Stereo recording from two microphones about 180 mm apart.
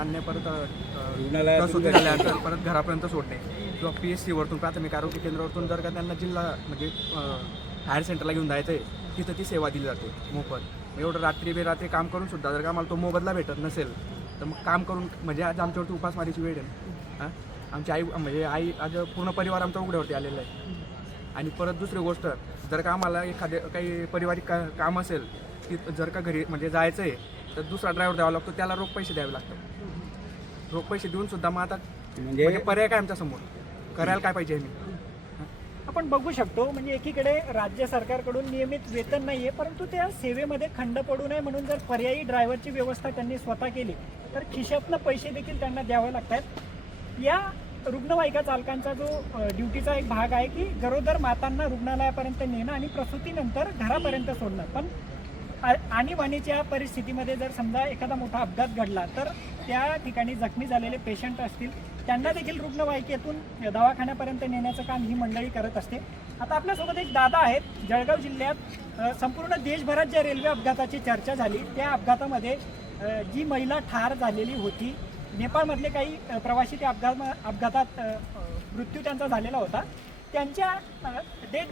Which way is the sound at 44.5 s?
5° left (ahead or behind).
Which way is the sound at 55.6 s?
Centre (ahead or behind).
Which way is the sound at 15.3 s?
Centre (ahead or behind).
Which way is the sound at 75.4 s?
Centre (ahead or behind).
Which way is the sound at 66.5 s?
Centre (ahead or behind).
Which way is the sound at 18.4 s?
Centre (ahead or behind).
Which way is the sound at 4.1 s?
Centre (ahead or behind).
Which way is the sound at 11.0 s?
Centre (ahead or behind).